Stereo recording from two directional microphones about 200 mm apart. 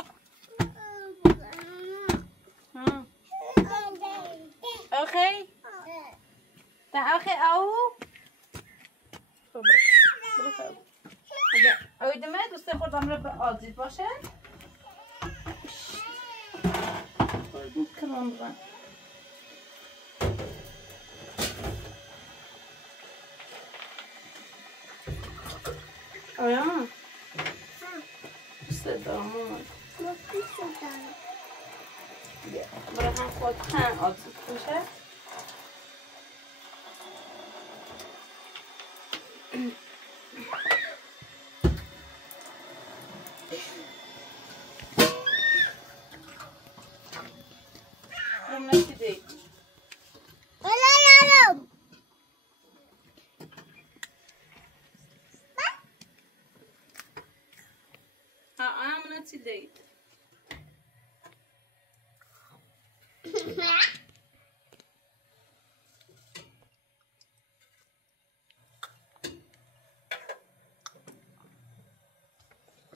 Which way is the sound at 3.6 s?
30° right (ahead or behind).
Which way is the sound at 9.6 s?
40° left (ahead or behind).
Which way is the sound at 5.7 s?
20° right (ahead or behind).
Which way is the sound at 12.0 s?
15° left (ahead or behind).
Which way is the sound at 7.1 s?
15° left (ahead or behind).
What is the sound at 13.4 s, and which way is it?
Speech, 20° right (ahead or behind).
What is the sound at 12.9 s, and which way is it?
Speech, centre (ahead or behind).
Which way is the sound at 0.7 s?
40° right (ahead or behind).